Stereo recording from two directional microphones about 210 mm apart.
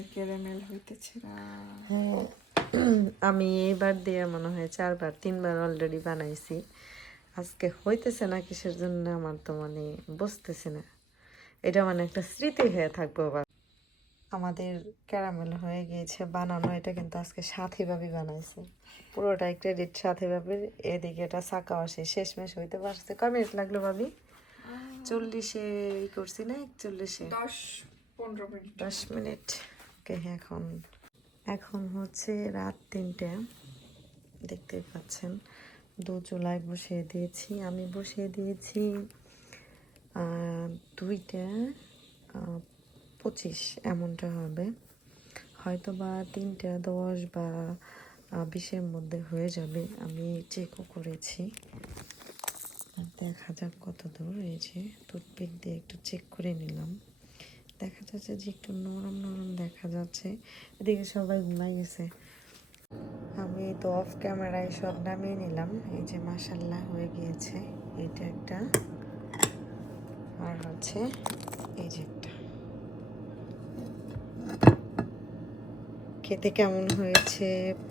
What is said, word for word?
Caramel হইতেছে না। হ্যাঁ আমি এইবার দিয়ে মনে হয় চারবার তিনবার অলরেডি বানাইছি, আজকে হইতেছে না কিসের জন্য আমার তো মানে বুঝতেছি না। এটা মানে একটা স্মৃতি হয়ে থাকবো। আবার আমাদের ক্যারামেল হয়ে গিয়েছে বানানো। এটা কিন্তু আজকে সাথী ভাবি বানাইছে, পুরোটাই ক্রেডিট সাথী ভাবির। এদিকে এটা চাকা আসে শেষমেশ হইতে পারছে। কয় মিনিট লাগলো ভাবি? চল্লিশে ই করছি না একচল্লিশে দশ পনেরো মিনিট দশ মিনিট ওকে। এখন এখন হচ্ছে রাত তিনটে, দেখতেই পাচ্ছেন। দু চুলায় বসিয়ে দিয়েছি, আমি বসিয়ে দিয়েছি দুইটা পঁচিশ এমনটা হবে, হয়তো বা তিনটা দশ বা বিশের মধ্যে হয়ে যাবে। আমি চেকও করেছি, দেখা যাক কত দূর। এই যে টুথপিক দিয়ে একটু চেক করে নিলাম, দেখা যাচ্ছে যে একটু নরম নরম দেখা যাচ্ছে। এদিকে সবাই ঘুমাই গেছে, আমি তো অফ ক্যামেরায় সব নামিয়ে নিলাম। এই যে মাশাল্লাহ হয়ে গিয়েছে। এইটা একটা, আর হচ্ছে এই যে একটা। খেতে কেমন হয়েছে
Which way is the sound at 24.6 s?
Centre (ahead or behind).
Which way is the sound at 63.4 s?
10° left (ahead or behind).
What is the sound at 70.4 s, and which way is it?
A woman's voice, 5° left (ahead or behind).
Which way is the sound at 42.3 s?
5° left (ahead or behind).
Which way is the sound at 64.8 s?
10° left (ahead or behind).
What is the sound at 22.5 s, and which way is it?
Speech, 15° left (ahead or behind).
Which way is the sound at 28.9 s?
Centre (ahead or behind).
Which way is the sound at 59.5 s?
Centre (ahead or behind).